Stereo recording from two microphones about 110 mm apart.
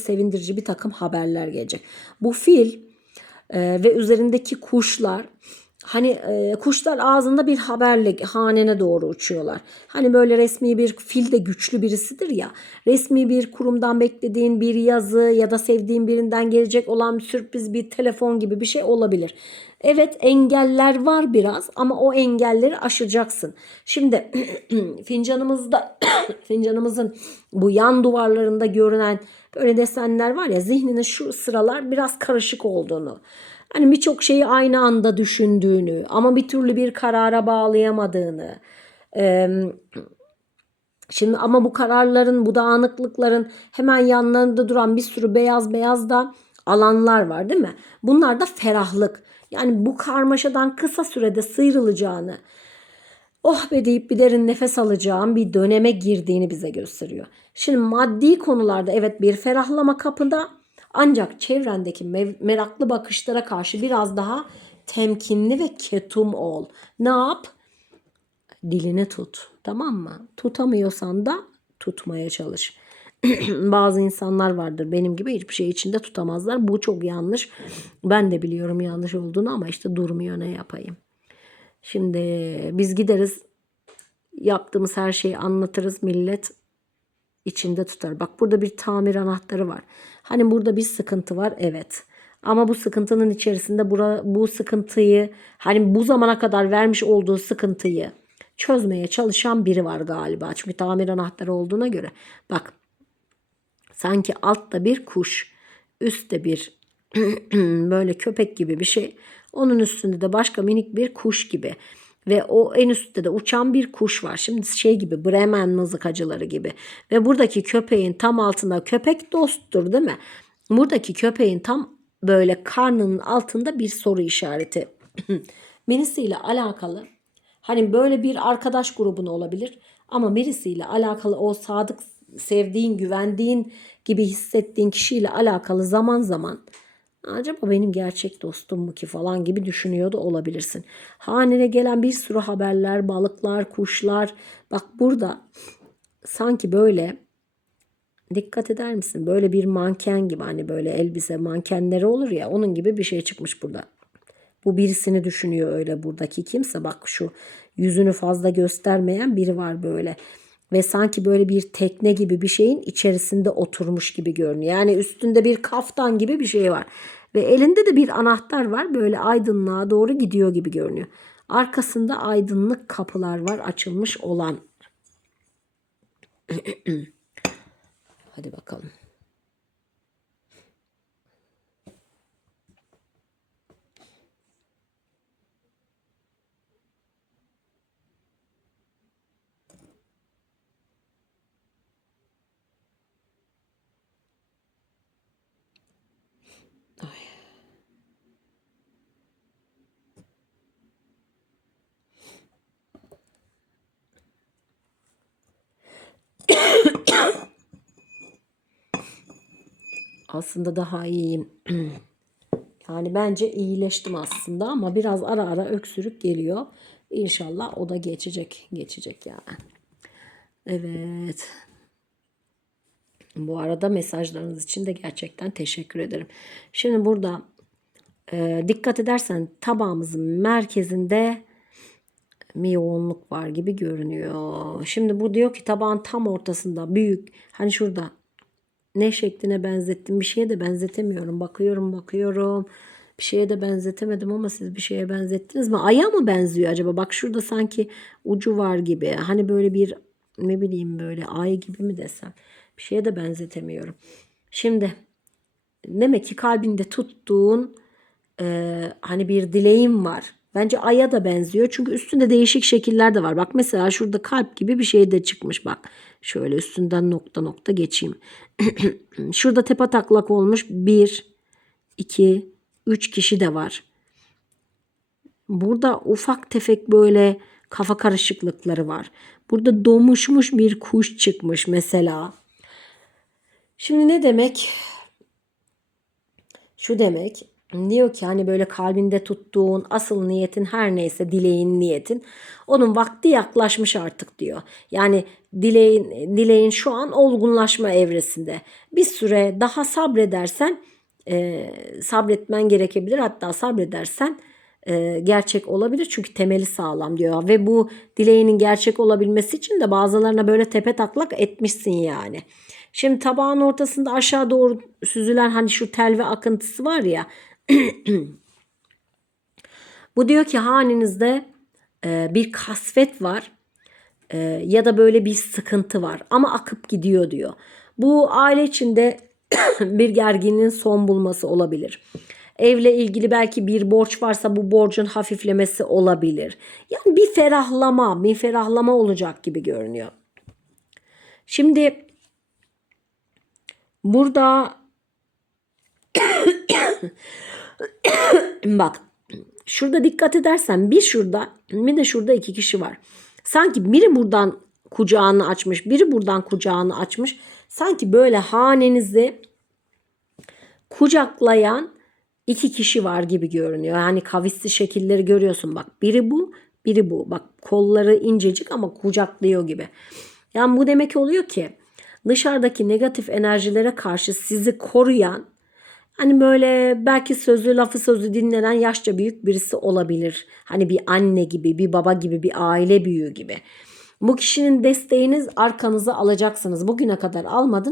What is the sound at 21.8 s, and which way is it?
Speech, 30° left (ahead or behind).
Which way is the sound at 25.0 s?
40° left (ahead or behind).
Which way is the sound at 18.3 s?
30° left (ahead or behind).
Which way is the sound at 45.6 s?
35° left (ahead or behind).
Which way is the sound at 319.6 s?
5° left (ahead or behind).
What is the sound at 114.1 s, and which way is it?
Speech, 10° left (ahead or behind).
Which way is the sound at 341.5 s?
Centre (ahead or behind).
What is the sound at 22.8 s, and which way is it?
Speech, 20° left (ahead or behind).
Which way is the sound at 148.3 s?
20° left (ahead or behind).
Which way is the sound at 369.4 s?
10° left (ahead or behind).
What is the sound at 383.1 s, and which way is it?
A woman's voice, 35° left (ahead or behind).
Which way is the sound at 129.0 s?
50° left (ahead or behind).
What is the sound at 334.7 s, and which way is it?
Speech, centre (ahead or behind).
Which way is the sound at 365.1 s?
20° left (ahead or behind).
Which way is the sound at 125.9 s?
35° left (ahead or behind).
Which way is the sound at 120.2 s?
10° left (ahead or behind).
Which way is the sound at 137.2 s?
25° left (ahead or behind).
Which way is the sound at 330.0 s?
20° left (ahead or behind).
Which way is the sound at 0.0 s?
30° left (ahead or behind).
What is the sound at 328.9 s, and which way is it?
Speech, 30° left (ahead or behind).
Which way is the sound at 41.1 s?
30° left (ahead or behind).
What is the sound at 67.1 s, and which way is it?
Speech, 45° left (ahead or behind).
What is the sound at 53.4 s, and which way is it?
A woman's voice, 25° left (ahead or behind).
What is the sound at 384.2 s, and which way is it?
A woman's voice, 10° left (ahead or behind).